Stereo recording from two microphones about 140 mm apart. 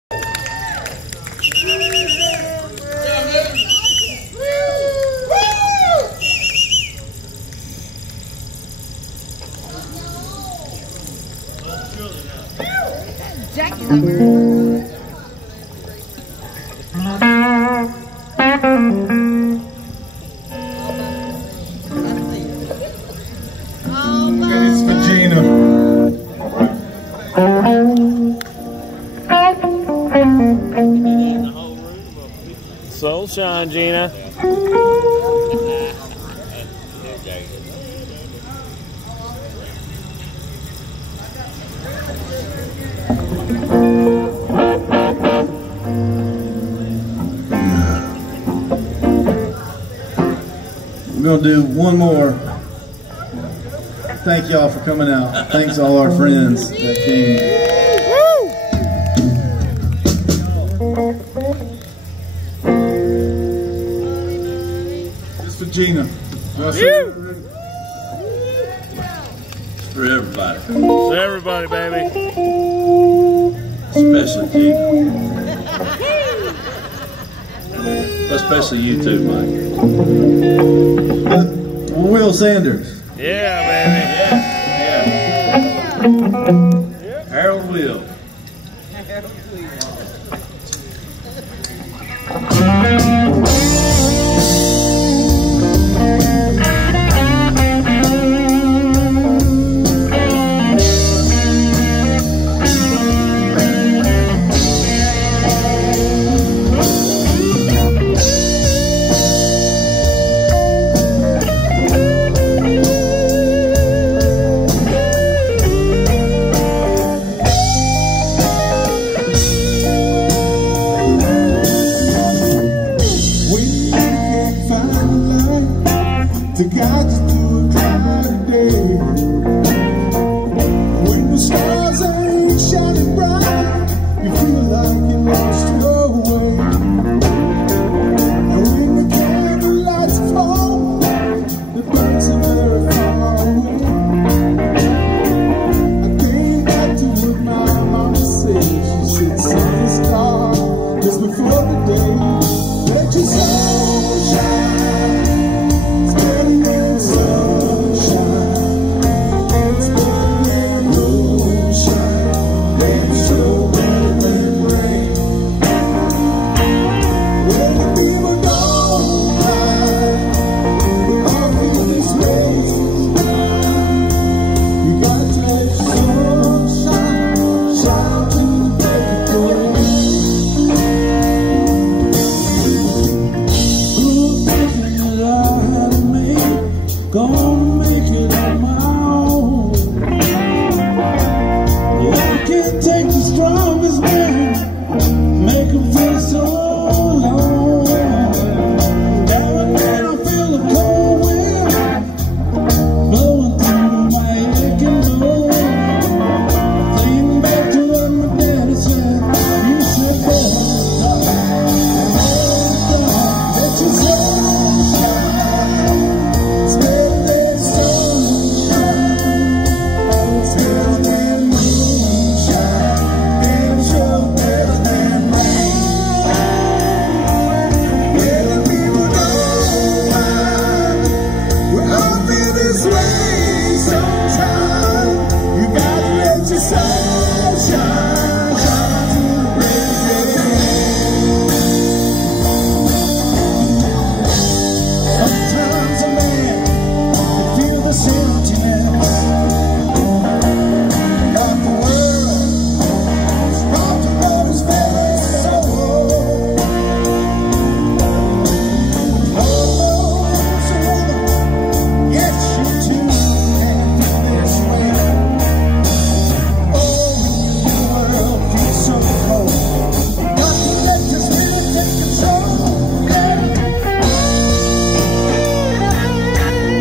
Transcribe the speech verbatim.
Jackie's over. It's for Gina. Soul shine, Gina. We're going to do one more. Thank y'all for coming out. Thanks all our friends that came. This for Gina. It's for everybody. For everybody, baby. Especially Gina. Especially you too, Mike. Uh, Will Sanders. Yeah, baby. Yeah. Yeah. Harold Will. Harold to guide you through a cloudy day. When the stars ain't shining bright, you feel like you lost your way. And when the candle lights fall, the birds are very far away. I came back to what my mama said. She said, see the star just before the day. Let your soul shine. Gonna make it on my own. Well, I can't take the strongest man, make him feel so alone. Now and then I feel a cold wind blowing through my aching nose. Thinking back to what my daddy said. You said, boy, let your soul shine.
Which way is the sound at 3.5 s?
55° left (ahead or behind).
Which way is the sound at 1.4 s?
55° left (ahead or behind).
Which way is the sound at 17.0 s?
15° left (ahead or behind).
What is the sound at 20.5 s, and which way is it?
Music, 10° right (ahead or behind).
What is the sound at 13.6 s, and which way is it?
Music, 90° left.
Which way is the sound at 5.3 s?
55° left (ahead or behind).